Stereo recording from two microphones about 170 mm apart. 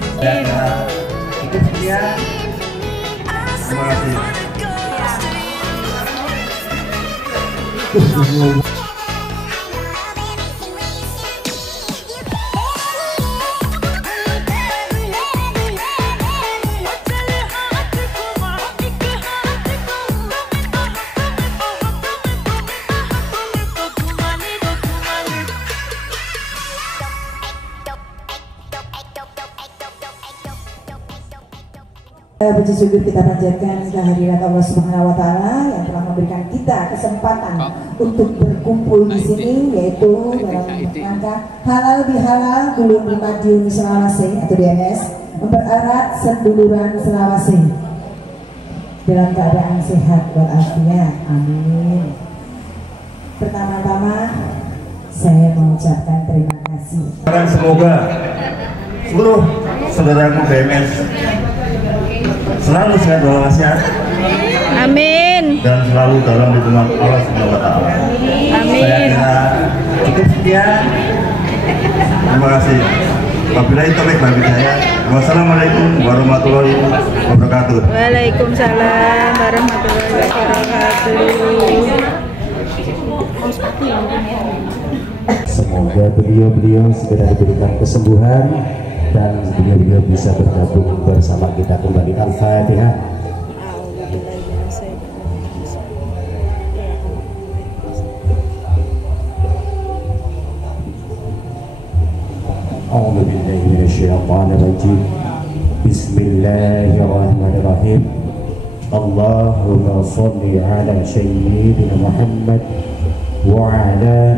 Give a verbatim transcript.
Dan uh, itu sekian. Terima kasih. Puji syukur kita panjatkan kehadirat Allah Subhanahu wa Ta'ala yang telah memberikan kita kesempatan untuk berkumpul di sini, yaitu dalam rangka halal bihalal dulur Madiun Selawase atau D M S, mempererat seduluran Selawase dalam keadaan sehat walafiat. Amin. Pertama-tama saya mengucapkan terima kasih. Semoga seluruh saudaraku D M S selalu sehat walafiat. Amin. Dan selalu dalam lindungan Allah Subhanahu wa Ta'ala. Amin. Saya kira cukup sekian. Terima kasih. Wabillahi taufiq wal hidayah. Wassalamualaikum warahmatullahi wabarakatuh. Waalaikumsalam warahmatullahi wabarakatuh. Semoga beliau-beliau segera diberikan kesembuhan dan beliau-beliau bisa bergabung bersama kita kembali. Al-Fatihah. A'udzu billahi minasyaitonir rajim. Bismillahirrahmanirrahim. Allahumma shalli ala sayyidina Muhammad wa ala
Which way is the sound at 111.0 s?
25° left (ahead or behind).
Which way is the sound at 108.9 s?
25° left (ahead or behind).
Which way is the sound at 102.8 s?
30° left (ahead or behind).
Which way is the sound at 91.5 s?
30° left (ahead or behind).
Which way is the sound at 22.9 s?
Centre (ahead or behind).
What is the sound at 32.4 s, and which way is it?
A woman's voice, 25° left (ahead or behind).